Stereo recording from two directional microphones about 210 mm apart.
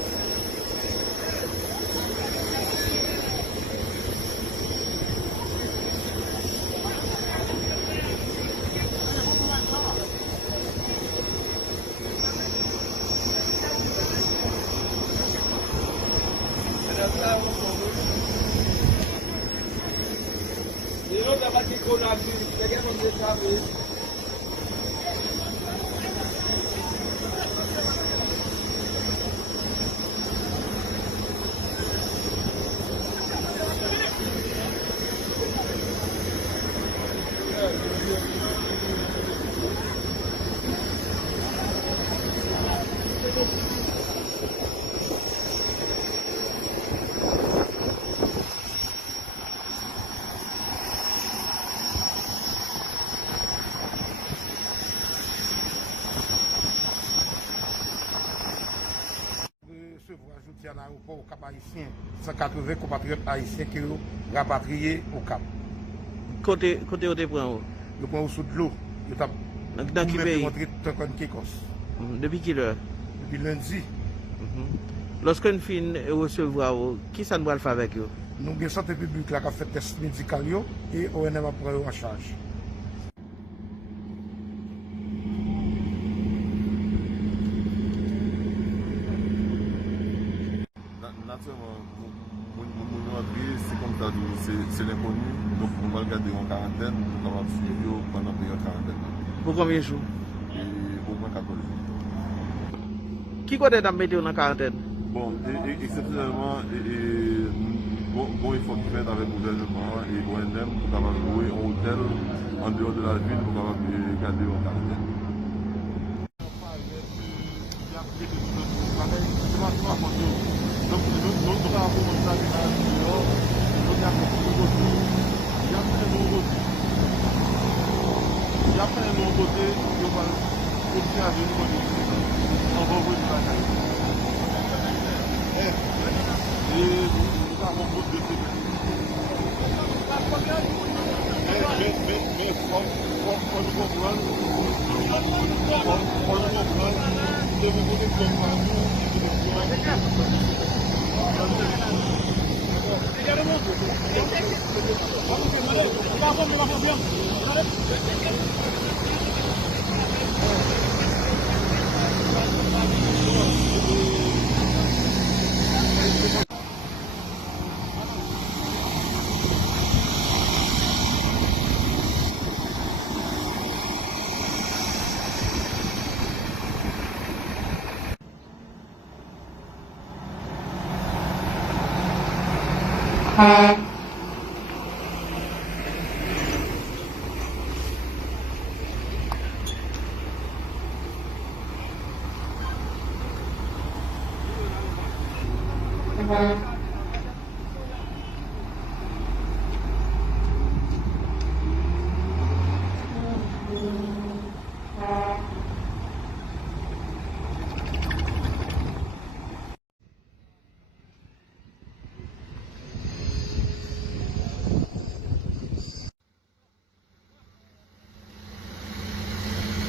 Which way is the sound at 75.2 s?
Centre (ahead or behind).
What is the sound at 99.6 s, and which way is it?
Speech, centre (ahead or behind).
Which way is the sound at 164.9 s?
50° right (ahead or behind).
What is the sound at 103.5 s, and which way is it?
Speech, 5° left (ahead or behind).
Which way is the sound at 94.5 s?
Centre (ahead or behind).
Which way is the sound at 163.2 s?
35° right (ahead or behind).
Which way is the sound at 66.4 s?
Centre (ahead or behind).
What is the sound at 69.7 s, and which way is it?
A man's voice, centre (ahead or behind).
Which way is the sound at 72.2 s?
Centre (ahead or behind).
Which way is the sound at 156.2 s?
25° left (ahead or behind).